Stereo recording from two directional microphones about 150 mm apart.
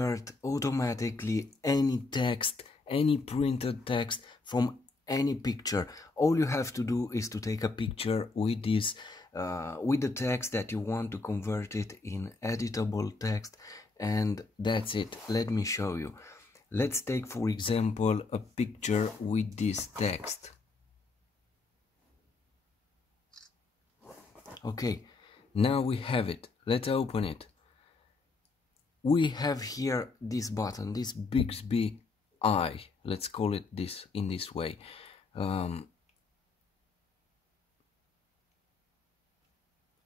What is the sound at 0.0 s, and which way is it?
Speech, 20° left (ahead or behind).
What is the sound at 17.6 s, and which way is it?
Speech, 45° left (ahead or behind).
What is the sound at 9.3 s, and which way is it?
Speech, 20° left (ahead or behind).